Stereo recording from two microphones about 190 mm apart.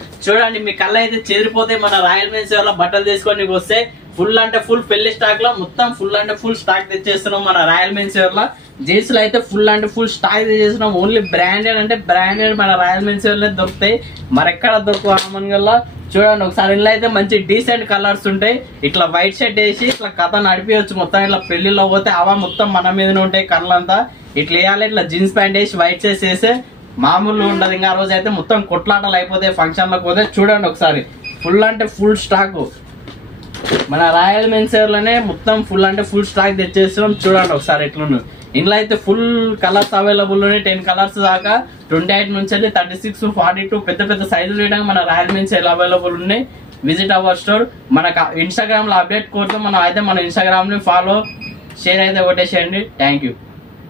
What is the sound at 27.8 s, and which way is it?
Speech, 20° right (ahead or behind).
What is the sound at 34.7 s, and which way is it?
Speech, 15° right (ahead or behind).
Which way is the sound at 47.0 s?
15° right (ahead or behind).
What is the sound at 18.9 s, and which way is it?
Speech, 15° right (ahead or behind).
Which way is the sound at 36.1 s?
15° right (ahead or behind).